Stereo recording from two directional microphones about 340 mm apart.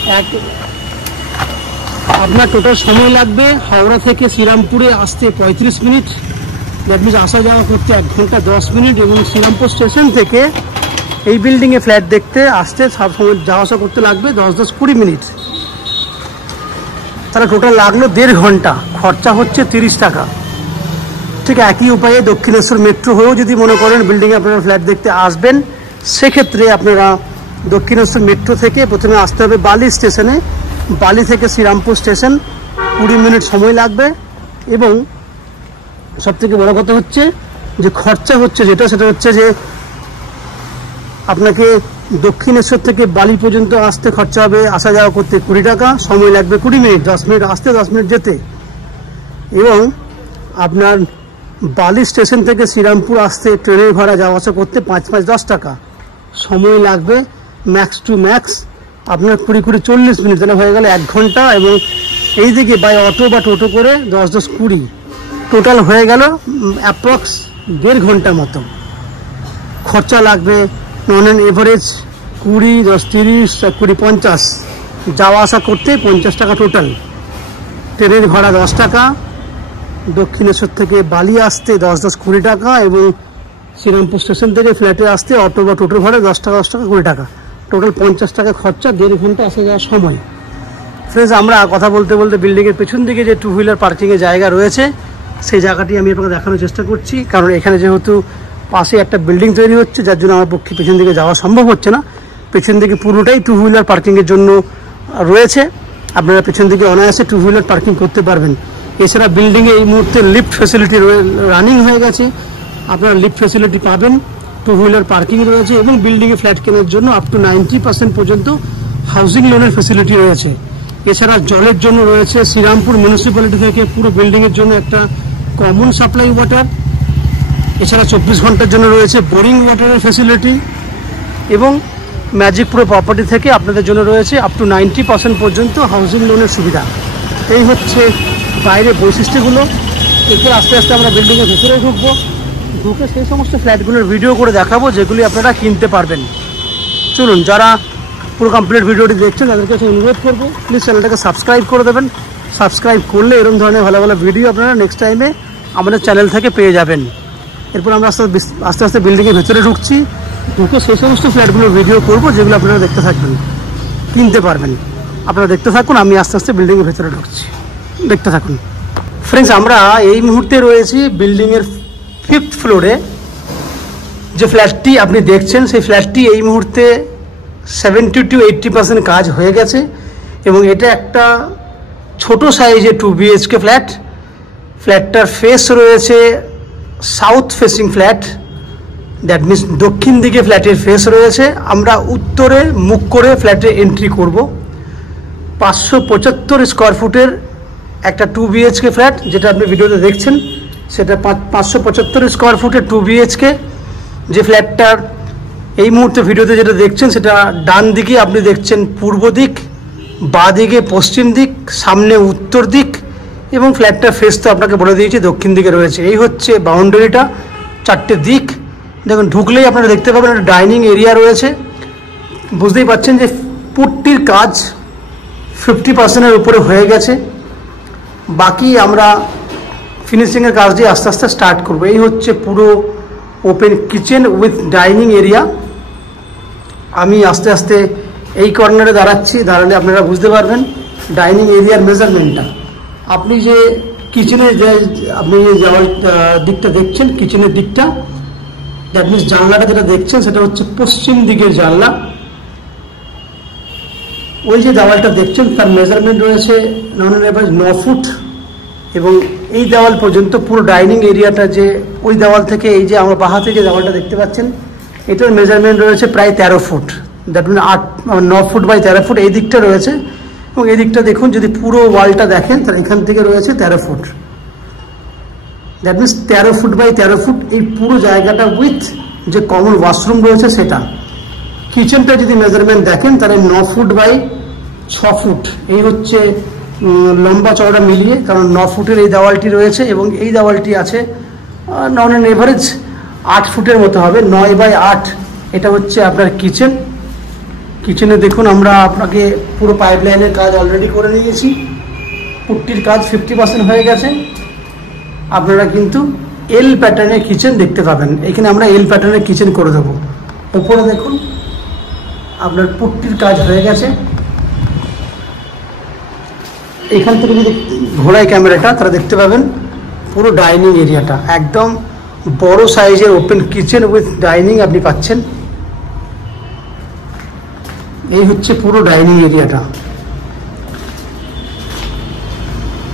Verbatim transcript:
আপনার টোটাল সময় লাগবে হাওড়া থেকে শ্রীরামপুরে আসতে পঁয়ত্রিশ মিনিট, দ্যাট মিনস আসা যাওয়া করতে এক ঘন্টা দশ মিনিট, এবং শ্রীরামপুর স্টেশন থেকে এই বিল্ডিংয়ে ফ্ল্যাট দেখতে আসতে সব সময় যাওয়া আসা করতে লাগবে দশ দশ কুড়ি মিনিট। তাহলে টোটাল লাগলো দেড় ঘন্টা, খরচা হচ্ছে তিরিশ টাকা। ঠিক একই উপায়ে দক্ষিণেশ্বর মেট্রো হয়েও যদি মনে করেন বিল্ডিংয়ে আপনারা ফ্ল্যাট দেখতে আসবেন, সেক্ষেত্রে আপনারা দক্ষিণেশ্বর মেট্রো থেকে প্রথমে আসতে হবে বালি স্টেশনে, বালি থেকে শ্রীরামপুর স্টেশন কুড়ি মিনিট সময় লাগবে, এবং সবথেকে বড় কথা হচ্ছে যে খরচা হচ্ছে যেটা সেটা হচ্ছে যে আপনাকে দক্ষিণেশ্বর থেকে বালি পর্যন্ত আসতে খরচা হবে আসা যাওয়া করতে কুড়ি টাকা, সময় লাগবে কুড়ি মিনিট, দশ মিনিট আসতে দশ মিনিট যেতে, এবং আপনার বালি স্টেশন থেকে শ্রীরামপুর আসতে ট্রেনের ভাড়া যাওয়া আসা করতে পাঁচ পাঁচ দশ টাকা, সময় লাগবে ম্যাক্স টু ম্যাক্স আপনার কুড়ি কুড়ি চল্লিশ মিনিট, তাহলে হয়ে গেল এক ঘন্টা, এবং এইদিকে বাই অটো বা টোটো করে দশ দশ কুড়ি, টোটাল হয়ে গেল অ্যাপ্রক্স দেড় ঘন্টা মতো। খরচা লাগবে নন অ্যান এভারেজ কুড়ি দশ তিরিশ কুড়ি পঞ্চাশ, যাওয়া আসা করতে পঞ্চাশ টাকা টোটাল, ট্রেনের ভাড়া দশ টাকা, দক্ষিণেশ্বর থেকে বালি আসতে দশ দশ কুড়ি টাকা, এবং শ্রীরামপুর স্টেশন থেকে ফ্ল্যাটে আসতে অটো বা টোটোর ভাড়া দশ টাকা দশ টাকা কুড়ি টাকা, টোটাল পঞ্চাশ টাকা খরচা, দেড় ঘন্টা আসা যাওয়ার সময়। ফ্রেন্ডস, আমরা কথা বলতে বলতে বিল্ডিংয়ের পেছন দিকে যে টু হুইলার পার্কিংয়ের জায়গা রয়েছে সেই জায়গাটি আমি আপনাকে দেখানোর চেষ্টা করছি, কারণ এখানে যেহেতু পাশে একটা বিল্ডিং তৈরি হচ্ছে যার জন্য আমার পক্ষে পেছন দিকে যাওয়া সম্ভব হচ্ছে না। পেছন দিকে পুরোটাই টু হুইলার পার্কিংয়ের জন্য রয়েছে, আপনারা পেছন দিকে অনায়াসে টু হুইলার পার্কিং করতে পারবেন। এছাড়া বিল্ডিংয়ে এই মুহূর্তে লিফট ফ্যাসিলিটি রানিং হয়ে গেছে, আপনারা লিফট ফ্যাসিলিটি পাবেন, টু হুইলার পার্কিং রয়েছে, এবং বিল্ডিংয়ে ফ্ল্যাট কেনার জন্য আপ টু নাইনটি পার্সেন্ট পর্যন্ত হাউজিং লোনের ফ্যাসিলিটি রয়েছে। এছাড়া জলের জন্য রয়েছে শ্রীরামপুর মিউনিসিপ্যালিটি থেকে পুরো বিল্ডিংয়ের জন্য একটা কমন সাপ্লাই ওয়াটার, এছাড়া চব্বিশ ঘন্টার জন্য রয়েছে বোরিং ওয়াটারের ফ্যাসিলিটি, এবং ম্যাজিক প্রো প্রপার্টি থেকে আপনাদের জন্য রয়েছে আপ টু নাইনটি পার্সেন্ট পর্যন্ত হাউজিং লোনের সুবিধা। এই হচ্ছে বাইরের বৈশিষ্ট্যগুলো। এরপর আস্তে আস্তে আমরা বিল্ডিংয়ের ভেতরে ঢুকবো, ঢুকে সেই সমস্ত ফ্ল্যাটগুলোর ভিডিও করে দেখাবো যেগুলি আপনারা কিনতে পারবেন। চলুন, যারা পুরো কমপ্লিট ভিডিওটি দেখছেন তাদের কাছে অনুরোধ করবো প্লিজ চ্যানেলটাকে সাবস্ক্রাইব করে দেবেন। সাবস্ক্রাইব করলে এরকম ধরনের ভালো ভালো ভিডিও আপনারা নেক্সট টাইমে আমাদের চ্যানেল থেকে পেয়ে যাবেন। এরপর আমরা আস্তে আস্তে আস্তে বিল্ডিংয়ের ভেতরে ঢুকছি, ঢুকে সেই সমস্ত ফ্ল্যাটগুলোর ভিডিও করবো যেগুলো আপনারা দেখতে থাকবেন, কিনতে পারবেন। আপনারা দেখতে থাকুন, আমি আস্তে আস্তে বিল্ডিংয়ের ভেতরে ঢুকছি, দেখতে থাকুন। ফ্রেন্ডস, আমরা এই মুহূর্তে রয়েছি বিল্ডিংয়ের ফিফথ ফ্লোরে। যে ফ্ল্যাটটি আপনি দেখছেন সেই ফ্ল্যাটটি এই মুহূর্তে সেভেন্টি টু এইট্টি পার্সেন্ট কাজ হয়ে গেছে, এবং এটা একটা ছোট সাইজের টু বিএইচকে ফ্ল্যাট, ফ্ল্যাটটার ফেস রয়েছে south facing flat, that means দক্ষিণ দিকে ফ্ল্যাটের ফেস রয়েছে। আমরা উত্তরে মুখ করে ফ্ল্যাটে এন্ট্রি করব। পাঁচশো পঁচাত্তর স্কোয়ার ফুটের একটা টু বিএইচকে ফ্ল্যাট, যেটা আপনি ভিডিওতে দেখছেন সেটা পাঁচশো পঁচাত্তর স্কোয়ার ফুটের টু বিএইচকে। যে ফ্ল্যাটটার এই মুহূর্তে ভিডিওতে যেটা দেখছেন সেটা ডান দিকে আপনি দেখছেন পূর্ব দিক, বাঁ দিকে পশ্চিম দিক, সামনে উত্তর দিক, এবং ফ্ল্যাটটার ফেস তো আপনাকে বলে দিয়েছি দক্ষিণ দিকে রয়েছে। এই হচ্ছে বাউন্ডারিটা, চারটে দিক। দেখুন ঢুকলেই আপনারা দেখতে পাবেন একটা ডাইনিং এরিয়া রয়েছে। বুঝতেই পারছেন যে পুট্টির কাজ ফিফটি পার্সেন্টের উপরে হয়ে গেছে, বাকি আমরা ফিনিশিংয়ের কাজ দিয়ে আস্তে আস্তে স্টার্ট করব। এই হচ্ছে পুরো open kitchen with dining area. আমি আস্তে আস্তে এই কর্নারে দাঁড়াচ্ছি, দাঁড়ালে আপনারা বুঝতে পারবেন ডাইনিং এরিয়ার মেজারমেন্টটা। আপনি যে কিচেনের যে আপনি যাওয়ার দিকটা দেখছেন, কিচেনের দিকটা, দ্যাট মিনস জানলাটা যেটা দেখছেন সেটা হচ্ছে পশ্চিম দিকের জানলা। ওই যে দেওয়ালটা দেখছেন তার মেজারমেন্ট রয়েছে নন এভারেজ ন ফুট, এবং এই দেওয়াল পর্যন্ত পুরো ডাইনিং এরিয়াটা, যে ওই দেওয়াল থেকে এই যে আমার বাহাতে যে দেওয়ালটা দেখতে পাচ্ছেন এটার মেজারমেন্ট রয়েছে প্রায় তেরো ফুট, দ্যাট মিন আট ন ফুট বাই তেরো ফুট এই দিকটা রয়েছে। এবং এই দিকটা দেখুন, যদি পুরো ওয়ালটা দেখেন তাহলে এখান থেকে রয়েছে তেরো ফুট, দ্যাট মিনস তেরো ফুট বাই তেরো ফুট এই পুরো জায়গাটা উইথ যে কমন ওয়াশরুম রয়েছে সেটা। কিচেনটা যদি মেজারমেন্ট দেখেন তাহলে ন ফুট বাই ছ ফুট এই হচ্ছে লম্বা চওড়া মিলিয়ে, কারণ ন ফুটের এই দেওয়ালটি রয়েছে এবং এই দেওয়ালটি আছে নন অ্যান এভারেজ আট ফুটের মতো হবে, নয় বাই আট। এটা হচ্ছে আপনার কিচেন। কিচেনে দেখুন আমরা আপনাকে পুরো পাইপলাইনের কাজ অলরেডি করে নিয়েছি, পুট্টির কাজ ফিফটি পার্সেন্ট হয়ে গেছে। আপনারা কিন্তু এল প্যাটার্নের কিচেন দেখতে পাবেন, এখানে আমরা এল প্যাটার্নের কিচেন করে দেবো। উপরে দেখুন আপনার পুট্টির কাজ হয়ে গেছে। এখান থেকে যদি ঘোরাই ক্যামেরাটা তারা দেখতে পাবেন পুরো ডাইনিং এরিয়াটা, একদম বড় সাইজের ওপেন কিচেন উইথ ডাইনিং আপনি পাচ্ছেন। এই হচ্ছে পুরো ডাইনিং এরিয়াটা।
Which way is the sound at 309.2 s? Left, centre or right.
Centre.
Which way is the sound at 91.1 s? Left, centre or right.
Centre.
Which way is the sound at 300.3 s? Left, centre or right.
Centre.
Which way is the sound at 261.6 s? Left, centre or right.
Centre.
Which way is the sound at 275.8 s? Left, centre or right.
Centre.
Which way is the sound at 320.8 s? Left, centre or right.
Centre.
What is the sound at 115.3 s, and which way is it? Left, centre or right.
Speech, centre.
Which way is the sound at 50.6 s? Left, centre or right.
Centre.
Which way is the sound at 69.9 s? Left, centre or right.
Centre.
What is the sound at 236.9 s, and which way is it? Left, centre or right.
Speech, centre.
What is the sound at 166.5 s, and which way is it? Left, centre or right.
A man's voice, centre.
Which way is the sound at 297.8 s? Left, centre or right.
Centre.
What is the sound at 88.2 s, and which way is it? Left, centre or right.
Speech, centre.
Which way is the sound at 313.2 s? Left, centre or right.
Centre.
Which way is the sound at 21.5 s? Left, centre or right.
Centre.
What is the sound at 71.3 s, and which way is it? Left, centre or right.
Speech, centre.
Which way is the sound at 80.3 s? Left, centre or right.
Centre.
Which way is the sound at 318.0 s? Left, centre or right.
Centre.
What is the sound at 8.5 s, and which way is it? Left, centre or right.
Speech, centre.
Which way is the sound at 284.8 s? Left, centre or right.
Centre.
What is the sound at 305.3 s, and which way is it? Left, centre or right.
A man's voice, centre.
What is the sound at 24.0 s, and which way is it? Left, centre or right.
Speech, centre.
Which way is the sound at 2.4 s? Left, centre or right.
Centre.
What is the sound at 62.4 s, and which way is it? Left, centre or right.
Speech, centre.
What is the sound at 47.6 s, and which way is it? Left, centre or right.
Speech, centre.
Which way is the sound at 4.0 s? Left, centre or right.
Centre.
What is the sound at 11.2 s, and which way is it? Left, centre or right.
A man's voice, centre.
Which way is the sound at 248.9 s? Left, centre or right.
Centre.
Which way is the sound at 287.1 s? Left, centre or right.
Centre.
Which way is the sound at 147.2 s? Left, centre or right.
Centre.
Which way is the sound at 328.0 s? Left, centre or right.
Centre.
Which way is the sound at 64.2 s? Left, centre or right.
Centre.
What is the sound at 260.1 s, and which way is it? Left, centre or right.
A man's voice, centre.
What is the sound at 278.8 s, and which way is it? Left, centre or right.
A man's voice, centre.